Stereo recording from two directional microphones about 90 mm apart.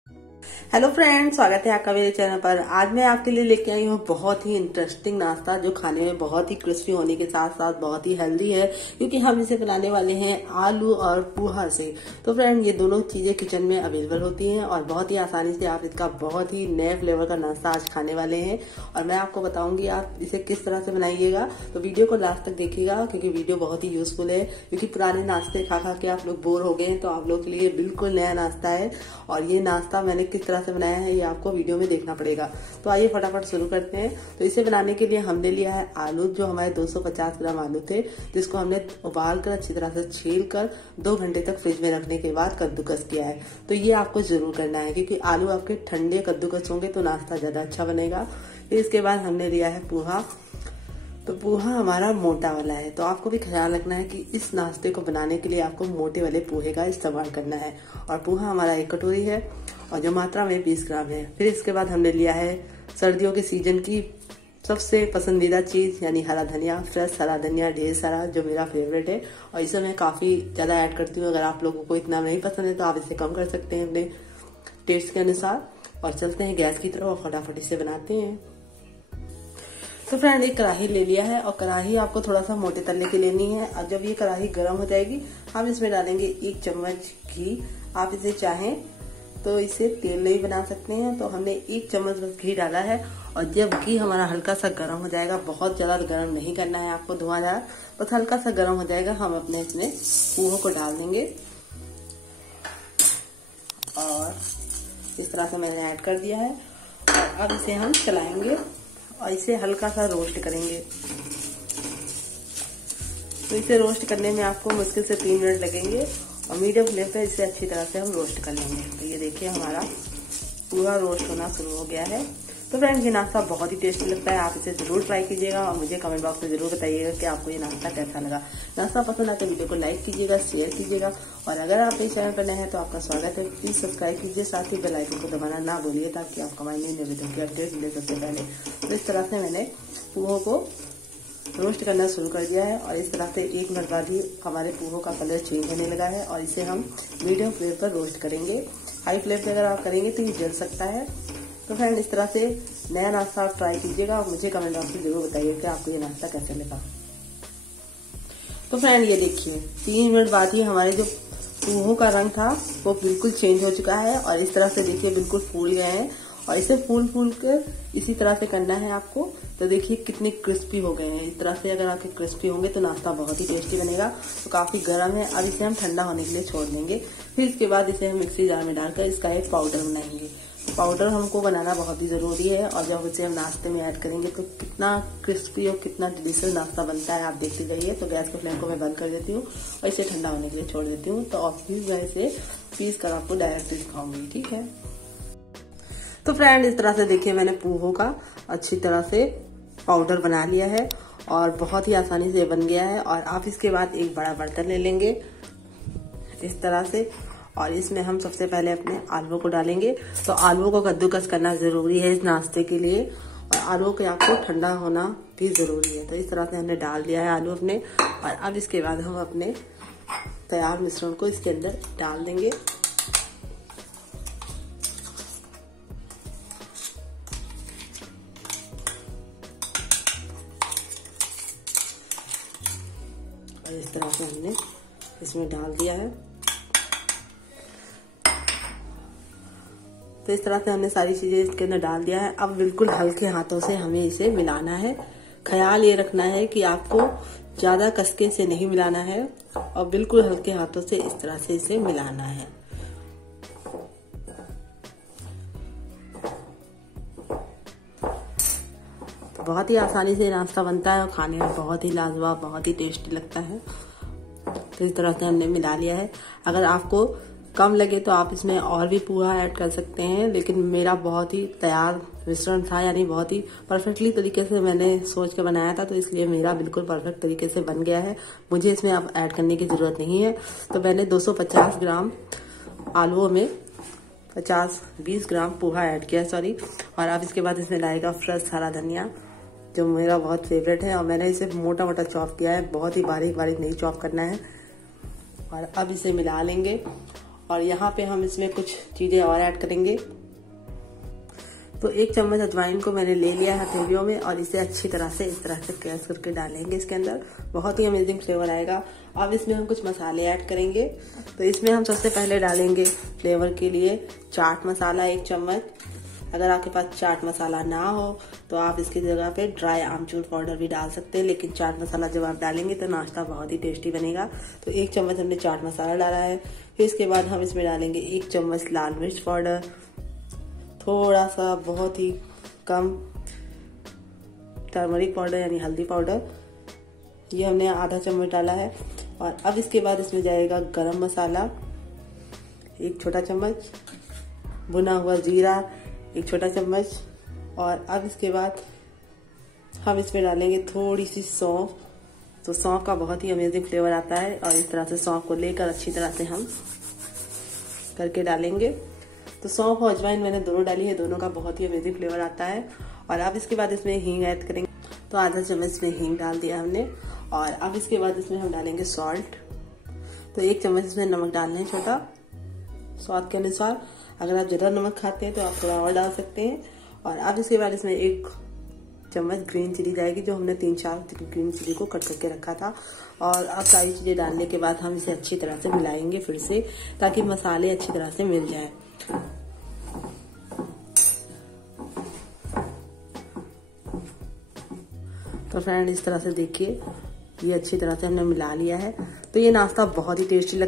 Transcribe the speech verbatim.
Hello friends, स्वागत है आपका मेरे चैनल पर। आज मैं आपके लिए लेके आई हूँ बहुत ही इंटरेस्टिंग नाश्ता जो खाने में बहुत ही क्रिस्पी होने के साथ साथ बहुत ही हेल्दी है, क्योंकि हम इसे बनाने वाले हैं आलू और पोहा से। तो फ्रेंड, ये दोनों चीजें किचन में अवेलेबल होती हैं और बहुत ही आसानी से आप इसका बहुत ही नए फ्लेवर का नाश्ता आज खाने वाले हैं। और मैं आपको बताऊंगी आप इसे किस तरह से बनाइएगा, तो वीडियो को लास्ट तक देखिएगा क्योंकि वीडियो बहुत ही यूजफुल है। क्योंकि पुराने नाश्ते खा खा के आप लोग बोर हो गए हैं, तो आप लोग के लिए बिल्कुल नया नाश्ता है। और ये नाश्ता मैंने किस तरह से बनाया है ये आपको वीडियो में देखना पड़ेगा। तो आइए फटाफट शुरू करते हैं। तो इसे बनाने के लिए हमने लिया है आलू, जो हमारे दो सौ पचास ग्राम आलू थे, जिसको हमने उबाल कर अच्छी तरह से छील कर दो घंटे तक फ्रिज में रखने के बाद कद्दूकस किया है। तो ये आपको जरूर करना है क्योंकि आलू आपके ठंडे कद्दूकस होंगे तो नाश्ता ज्यादा अच्छा बनेगा। फिर इसके बाद हमने लिया है पोहा। तो पोहा हमारा मोटा वाला है, तो आपको भी ख्याल रखना है कि इस नाश्ते को बनाने के लिए आपको मोटे वाले पोहे का इस्तेमाल करना है। और पोहा हमारा एक कटोरी है और जो मात्रा में बीस ग्राम है। फिर इसके बाद हमने लिया है सर्दियों के सीजन की सबसे पसंदीदा चीज यानी हरा धनिया, फ्रेश हरा धनिया ढेर सारा, जो मेरा फेवरेट है। और इसे मैं काफी ज्यादा ऐड करती हूँ। अगर आप लोगों को इतना नहीं पसंद है तो आप इसे कम कर सकते हैं अपने टेस्ट के अनुसार। और चलते हैं गैस की तरफ और फटाफट इसे बनाते हैं। तो फ्रेंड, एक कढ़ाई ले लिया है और कढ़ाई आपको थोड़ा सा मोटे तले की लेनी है। और जब ये कढ़ाई गर्म हो जाएगी हम इसमें डालेंगे एक चम्मच घी। आप इसे चाहें तो इसे तेल नहीं बना सकते हैं, तो हमने एक चम्मच बस घी डाला है। और जब घी हमारा हल्का सा गर्म हो जाएगा, बहुत ज्यादा गर्म नहीं करना है आपको धुआंधार, बस हल्का सा गर्म हो जाएगा, हम अपने इसमें पोहा को डाल देंगे। और इस तरह से मैंने ऐड कर दिया है। और अब इसे हम चलाएंगे और इसे हल्का सा रोस्ट करेंगे। तो इसे रोस्ट करने में आपको मुश्किल से तीन मिनट लगेंगे और मीडियम फ्लेम पे इसे अच्छी तरह से हम रोस्ट कर लेंगे। तो ये देखिए हमारा पूरा रोस्ट होना शुरू हो गया है। तो फ्रेंड्स, ये नाश्ता बहुत ही टेस्टी लगता है, आप इसे जरूर ट्राई कीजिएगा और मुझे कमेंट बॉक्स में जरूर बताइएगा कि आपको ये नाश्ता कैसा लगा। नाश्ता पसंद आए तो वीडियो को लाइक कीजिएगा, शेयर कीजिएगा। और अगर आप इस चैनल पर नए हैं तो आपका स्वागत है, प्लीज सब्सक्राइब कीजिए, साथ ही बेल आइकन को दबाना ना भूलिए ताकि आपको हमारी नई वीडियो की अपडेट मिले सबसे पहले। तो इस तरह से मैंने पोहा को रोस्ट करना शुरू कर दिया है और इस तरह से एक मिनट बाद ही हमारे पोहा का कलर चेंज होने लगा है। और इसे हम मीडियम फ्लेम पर रोस्ट करेंगे। हाई फ्लेम पर अगर आप करेंगे तो ये जल सकता है। तो फ्रेंड, इस तरह से नया नाश्ता आप ट्राई कीजिएगा और मुझे कमेंट बॉक्स में जरूर बताइए कि आपको ये नाश्ता कैसे लगा। तो फ्रेंड, ये देखिए तीन मिनट बाद ही हमारे जो पोहा का रंग था वो बिल्कुल चेंज हो चुका है। और इस तरह से देखिए बिल्कुल फूल गए हैं और इसे फूल फूल कर इसी तरह से करना है आपको। तो देखिए कितने क्रिस्पी हो गए हैं। इस तरह से अगर आपके क्रिस्पी होंगे तो नाश्ता बहुत ही टेस्टी बनेगा। तो काफी गर्म है, अब इसे हम ठंडा होने के लिए छोड़ देंगे। फिर इसके बाद इसे हम मिक्सी जार में डालकर इसका एक पाउडर बनाएंगे। पाउडर हमको बनाना बहुत ही जरूरी है और जब इसे हम नाश्ते में ऐड करेंगे तो कितना क्रिस्पी और कितना डिलीशियस नाश्ता बनता है, आप देखते जाइए। तो गैस के फ्लेम को मैं बंद कर देती हूँ और इसे ठंडा होने के लिए छोड़ देती हूँ। तो और फिर मैं इसे पीस कर आपको डायरेक्ट दिखाऊंगी, ठीक है। तो फ्रेंड, इस तरह से देखिए मैंने पोहा का अच्छी तरह से पाउडर बना लिया है और बहुत ही आसानी से बन गया है। और आप इसके बाद एक बड़ा बर्तन ले लेंगे इस तरह से। और इसमें हम सबसे पहले अपने आलू को डालेंगे। तो आलू को कद्दूकस करना जरूरी है इस नाश्ते के लिए, और आलू के आपको ठंडा होना भी जरूरी है। तो इस तरह से हमने डाल दिया है आलू अपने, और अब इसके बाद हम अपने तैयार मिश्रण को इसके अंदर डाल देंगे। और इस तरह से हमने इसमें डाल दिया है। तो इस तरह से हमने सारी चीजें इसके अंदर डाल दिया है। अब बिल्कुल हल्के हाथों से हमें इसे मिलाना है। ख्याल ये रखना है कि आपको ज्यादा कसके से नहीं मिलाना है, और बिल्कुल हल्के हाथों से इस तरह से इसे मिलाना है। तो बहुत ही आसानी से नाश्ता बनता है और खाने में बहुत ही लाजवाब, बहुत ही टेस्टी लगता है। तो इस तरह से हमने मिला लिया है। अगर आपको कम लगे तो आप इसमें और भी पोहा ऐड कर सकते हैं, लेकिन मेरा बहुत ही तैयार मिश्रण था, यानी बहुत ही परफेक्टली तरीके से मैंने सोच के बनाया था, तो इसलिए मेरा बिल्कुल परफेक्ट तरीके से बन गया है। मुझे इसमें अब ऐड करने की जरूरत नहीं है। तो मैंने दो सौ पचास ग्राम आलूओं में पचास बीस ग्राम पोहा ऐड किया, सॉरी। और अब इसके बाद इसमें डालेगा फ्रेश हरा धनिया, जो मेरा बहुत फेवरेट है, और मैंने इसे मोटा मोटा चॉप किया है, बहुत ही बारीक बारीक नहीं चॉप करना है। और अब इसे मिला लेंगे, और यहाँ पे हम इसमें कुछ चीजें और ऐड करेंगे। तो एक चम्मच अजवाइन को मैंने ले लिया है हथेलियों में, और इसे अच्छी तरह से इस तरह से क्रश करके डालेंगे इसके अंदर। बहुत ही अमेजिंग फ्लेवर आएगा। अब इसमें हम कुछ मसाले ऐड करेंगे। तो इसमें हम सबसे पहले डालेंगे फ्लेवर के लिए चाट मसाला एक चम्मच। अगर आपके पास चाट मसाला ना हो तो आप इसकी जगह पे ड्राई आमचूर पाउडर भी डाल सकते हैं, लेकिन चाट मसाला जब आप डालेंगे तो नाश्ता बहुत ही टेस्टी बनेगा। तो एक चम्मच हमने चाट मसाला डाला है। फिर इसके बाद हम इसमें डालेंगे एक चम्मच लाल मिर्च पाउडर, थोड़ा सा बहुत ही कम टर्मरिक पाउडर यानी हल्दी पाउडर, ये हमने आधा चम्मच डाला है। और अब इसके बाद इसमें जाएगा गरम मसाला एक छोटा चम्मच, भुना हुआ जीरा एक छोटा चम्मच, और अब इसके बाद हम इसमें डालेंगे थोड़ी सी सौंफ। तो सौंफ का बहुत ही अमेजिंग फ्लेवर आता है, और इस तरह से सौंफ को लेकर अच्छी तरह से हम करके डालेंगे। तो सौंफ और अजवाइन मैंने दोनों डाली है, दोनों का बहुत ही अमेजिंग फ्लेवर आता है। और अब इसके बाद इसमें हींग ऐड करेंगे। तो आधा चम्मच में हींग डाल दिया हमने, और अब इसके बाद इसमें हम डालेंगे सॉल्ट। तो एक चम्मच इसमें नमक डालना है छोटा, स्वाद के अनुसार। अगर आप ज्यादा नमक खाते हैं तो आप थोड़ा और डाल सकते हैं। और अब इसके बाद इसमें एक चम्मच ग्रीन चिली जाएगी, जो हमने तीन चार ग्रीन चिली को कट करके रखा था। और अब सारी चीजें डालने के बाद हम इसे अच्छी तरह से मिलाएंगे फिर से, ताकि मसाले अच्छी तरह से मिल जाए। तो फ्रेंड इस तरह से देखिए, ये अच्छी तरह से हमने मिला लिया है। तो ये नाश्ता बहुत ही टेस्टी लगता है।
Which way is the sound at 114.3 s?
15° left (ahead or behind).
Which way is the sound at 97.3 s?
40° left (ahead or behind).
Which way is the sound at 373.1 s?
60° left (ahead or behind).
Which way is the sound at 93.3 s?
40° right (ahead or behind).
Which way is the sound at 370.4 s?
35° left (ahead or behind).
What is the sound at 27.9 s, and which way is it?
Speech, 40° left (ahead or behind).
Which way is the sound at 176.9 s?
50° left (ahead or behind).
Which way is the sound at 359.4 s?
45° left (ahead or behind).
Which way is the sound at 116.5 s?
30° left (ahead or behind).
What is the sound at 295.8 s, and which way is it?
A woman's voice, 65° left (ahead or behind).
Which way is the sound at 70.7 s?
55° left (ahead or behind).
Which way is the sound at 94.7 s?
30° left (ahead or behind).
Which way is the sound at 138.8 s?
45° left (ahead or behind).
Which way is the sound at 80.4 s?
55° left (ahead or behind).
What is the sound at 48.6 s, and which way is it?
Speech, 30° left (ahead or behind).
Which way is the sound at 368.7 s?
35° left (ahead or behind).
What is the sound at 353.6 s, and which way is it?
Speech, 15° left (ahead or behind).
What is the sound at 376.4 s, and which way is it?
Speech, 90° left.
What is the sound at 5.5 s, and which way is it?
Speech, 55° left (ahead or behind).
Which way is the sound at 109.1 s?
30° left (ahead or behind).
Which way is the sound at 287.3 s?
20° left (ahead or behind).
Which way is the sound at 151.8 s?
45° left (ahead or behind).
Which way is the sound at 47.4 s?
50° left (ahead or behind).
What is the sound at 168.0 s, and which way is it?
Speech, 60° left (ahead or behind).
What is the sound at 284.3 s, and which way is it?
Speech, 35° left (ahead or behind).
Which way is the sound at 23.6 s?
65° left (ahead or behind).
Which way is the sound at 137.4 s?
45° left (ahead or behind).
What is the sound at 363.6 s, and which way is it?
Speech, 15° left (ahead or behind).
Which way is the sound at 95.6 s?
65° left (ahead or behind).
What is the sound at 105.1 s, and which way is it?
Speech, 55° left (ahead or behind).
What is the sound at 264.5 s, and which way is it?
Speech, 65° left (ahead or behind).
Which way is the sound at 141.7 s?
50° left (ahead or behind).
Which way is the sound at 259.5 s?
35° left (ahead or behind).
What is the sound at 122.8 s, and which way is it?
Speech, 25° left (ahead or behind).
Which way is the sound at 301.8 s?
30° left (ahead or behind).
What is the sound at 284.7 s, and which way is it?
A woman's voice, 20° left (ahead or behind).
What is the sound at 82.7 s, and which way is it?
Speech, 40° left (ahead or behind).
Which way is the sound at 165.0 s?
45° left (ahead or behind).